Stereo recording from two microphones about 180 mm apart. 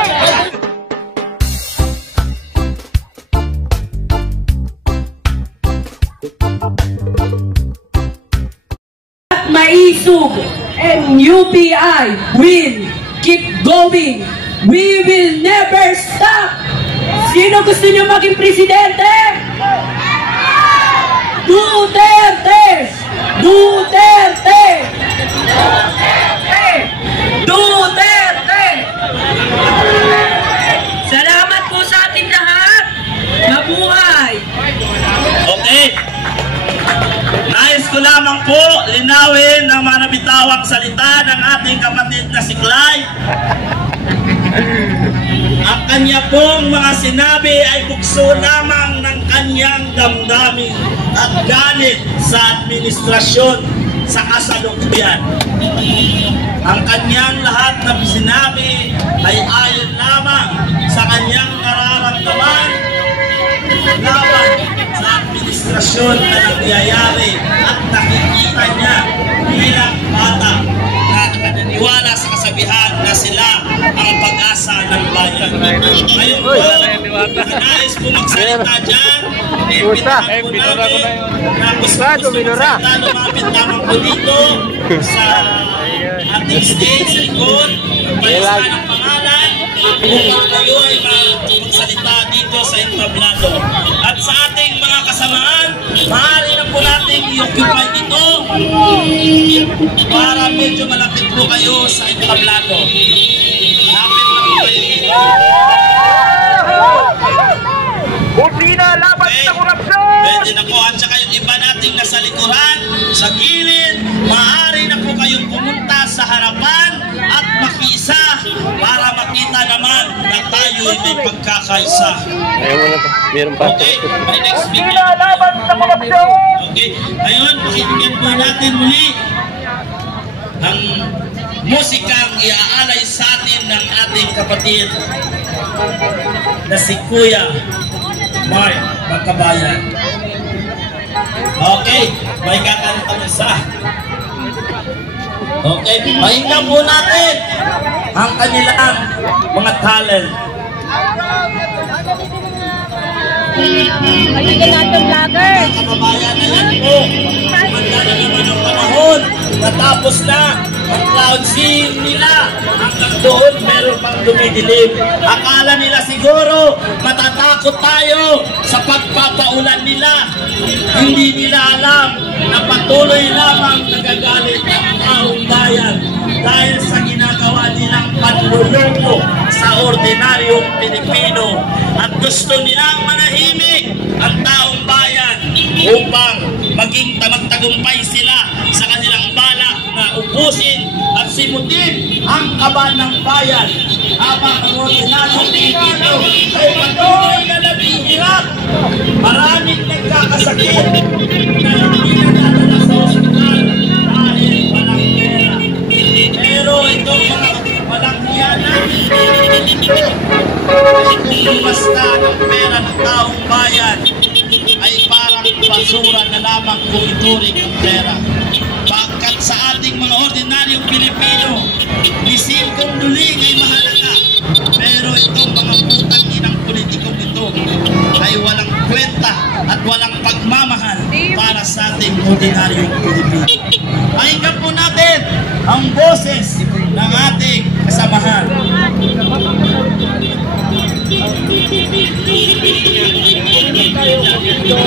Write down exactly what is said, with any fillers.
Maisug and U P I will keep going. We will never stop. Sino gusto nyo maging presidente? Duterte! Duterte! Duterte! Duterte! Salamat po sa ating lahat. Mabuhay! Okay. Nais ko lamang po linawin ang mga nabitawang salita ng ating kapatid na si Clyde. Ang kanya pong mga sinabi ay bukso lamang ng kanyang damdamin at galit sa administrasyon sa kasalukuyan. Ang kanyang lahat na sinabi ay ayon lamang sa kanyang nararamdaman laban sa administrasyon na nangyayari at nakikita niya bilang bata na naniniwala sa kasabihan na sila ang pag-asa ng bayan. Ngayon po, nais po magsalita dyan, inimbitahan po namin na gusto gusto magsalita, lumapit lamang po dito sa ating stage, sa likod, magpalista ng pangalan, upang kayo ay magsalita dito sa entablado. At sa ating mga kasamaan, maaari na po natin i-occupy dito para medyo malapit po kayo sa entablado. Malapit na po kayo dito. Kusina, laban okay. Sa korupsyon! Pwede na po. At saka yung iba nating nasa likuran, sa gilid, maaari na po kayong pumunta sa harapan at makiisa para makita naman na tayo'y may pagkakaisa. Okay, my next speaker. Okay, ngayon pakinggan po natin muli ang musikang iaalay sa atin ng ating kapatid na si Kuya Mark Magkabayan. Okay, may kakantang isa. Okay, pakinggan po natin ang kanilang mga talent. Magiging natin vloggers. Mga kababayan, ayan po. Maganda na naman ang panahon. Natapos na ang cloud scene nila. Hanggang doon, meron pang dumidilim. Akala nila siguro matatakot tayo sa pagpapaulan nila. Hindi nila alam na patuloy lamang nagagalit ang taong bayan dahil sa ginagawa nilang panluloko sa ordinaryong Pilipino at gusto nilang manahimik ang taong bayan upang maging magtagumpay sila sa kanilang balak na ubusin at simutin ang kaban ng bayan habang ang ordinaryong Pilipino ay patuloy na naghihirap. Maraming nagkakasakit na hindi nadadala sa ospital dahil walang pera. Pero itong mga walang hiyanan ay kumasta ng pera ng taong bayan ay parang basura na lamang kung ituring ang pera. Bakit sa ating mga ordinaryong Pilipino, bisil kong duling ay mahalaga. Pero itong mga putang inang politikong ito ay walang kwenta at walang pagmamahal para sa ating ordinaryong Pilipino. Pakinggan po natin ang boses ng ating kasamahan.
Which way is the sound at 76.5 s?
25° left (ahead or behind).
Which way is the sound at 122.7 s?
30° right (ahead or behind).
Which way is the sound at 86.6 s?
90° left.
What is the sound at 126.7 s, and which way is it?
A man's voice, 85° left.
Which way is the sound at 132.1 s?
75° left (ahead or behind).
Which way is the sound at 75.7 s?
20° left (ahead or behind).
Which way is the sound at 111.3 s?
60° left (ahead or behind).